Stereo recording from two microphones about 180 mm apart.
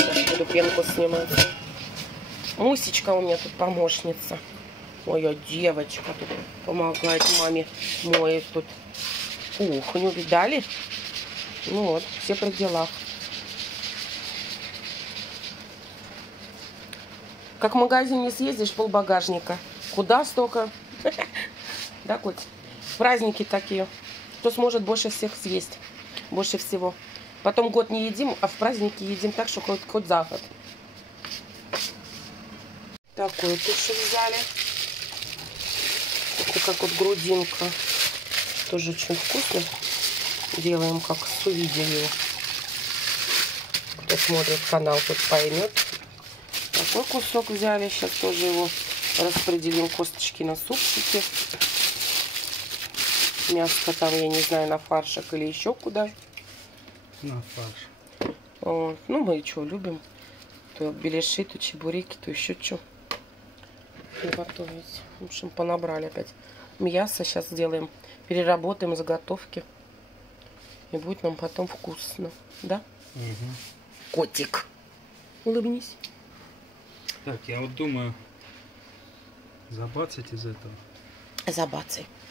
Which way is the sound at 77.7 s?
90° left.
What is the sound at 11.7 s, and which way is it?
Speech, centre (ahead or behind).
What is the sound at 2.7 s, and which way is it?
Speech, 5° left (ahead or behind).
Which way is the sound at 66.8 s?
10° left (ahead or behind).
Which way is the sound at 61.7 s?
10° left (ahead or behind).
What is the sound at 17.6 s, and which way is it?
A woman's voice, 10° left (ahead or behind).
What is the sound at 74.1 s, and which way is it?
Speech, 10° left (ahead or behind).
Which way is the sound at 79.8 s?
80° left.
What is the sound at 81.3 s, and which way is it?
Speech, centre (ahead or behind).